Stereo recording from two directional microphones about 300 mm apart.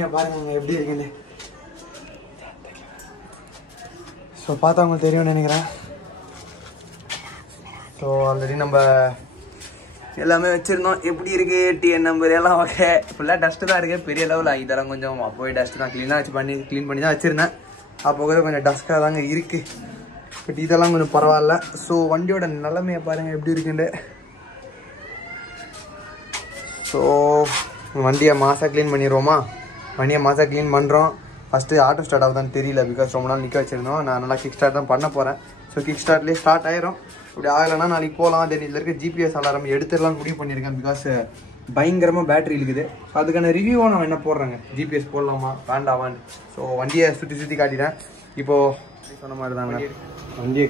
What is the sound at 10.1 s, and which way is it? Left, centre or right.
A man's voice, centre.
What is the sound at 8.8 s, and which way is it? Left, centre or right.
A man's voice, centre.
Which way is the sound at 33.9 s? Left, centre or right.
Centre.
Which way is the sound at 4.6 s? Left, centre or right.
Centre.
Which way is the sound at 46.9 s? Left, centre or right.
Centre.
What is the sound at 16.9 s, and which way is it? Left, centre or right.
Speech, centre.